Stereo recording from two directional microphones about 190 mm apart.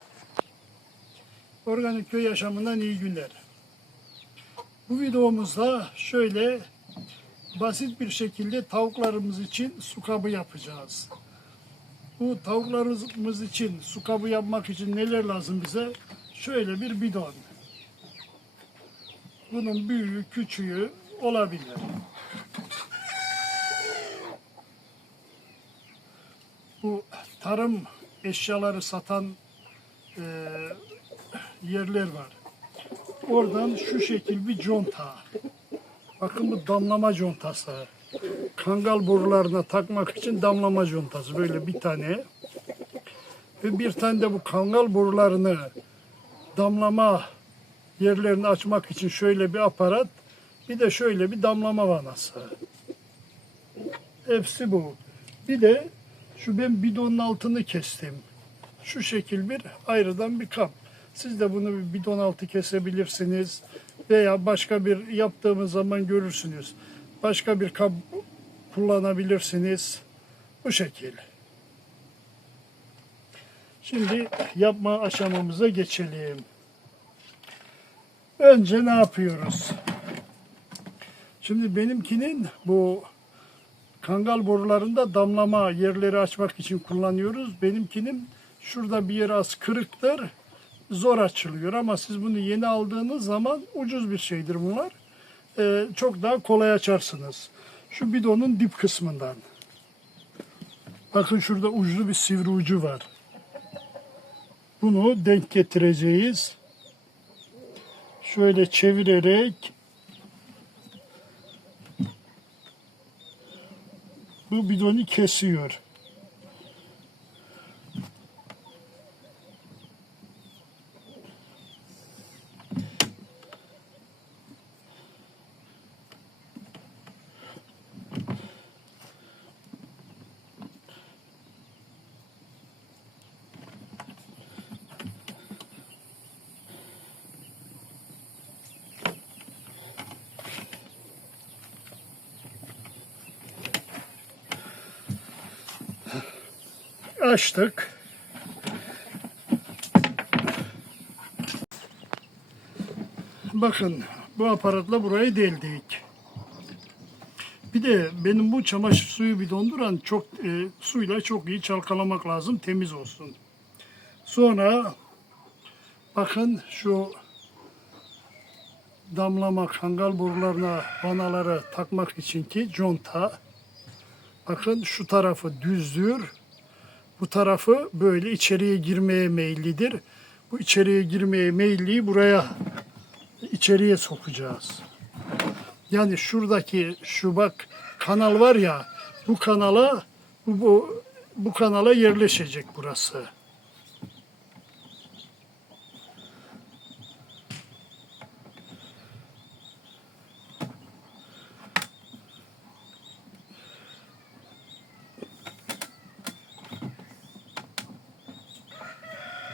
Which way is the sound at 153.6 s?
5° right (ahead or behind).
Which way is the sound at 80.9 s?
10° left (ahead or behind).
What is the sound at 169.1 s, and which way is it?
Speech, 5° right (ahead or behind).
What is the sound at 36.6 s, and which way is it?
Speech, 5° right (ahead or behind).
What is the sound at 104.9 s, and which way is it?
Speech, 15° left (ahead or behind).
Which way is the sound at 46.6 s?
Centre (ahead or behind).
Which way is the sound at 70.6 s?
Centre (ahead or behind).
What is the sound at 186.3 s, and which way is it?
Speech, 5° left (ahead or behind).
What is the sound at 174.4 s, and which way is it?
Speech, 5° right (ahead or behind).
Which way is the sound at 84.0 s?
5° left (ahead or behind).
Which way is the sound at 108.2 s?
20° left (ahead or behind).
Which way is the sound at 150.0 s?
5° right (ahead or behind).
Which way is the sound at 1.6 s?
5° right (ahead or behind).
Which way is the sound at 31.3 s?
Centre (ahead or behind).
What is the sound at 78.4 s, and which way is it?
A man's voice, 5° left (ahead or behind).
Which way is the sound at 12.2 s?
Centre (ahead or behind).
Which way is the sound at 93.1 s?
5° left (ahead or behind).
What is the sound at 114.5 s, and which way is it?
Speech, 20° left (ahead or behind).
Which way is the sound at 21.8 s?
35° right (ahead or behind).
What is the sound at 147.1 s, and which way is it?
Speech, 5° left (ahead or behind).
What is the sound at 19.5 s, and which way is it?
Speech, centre (ahead or behind).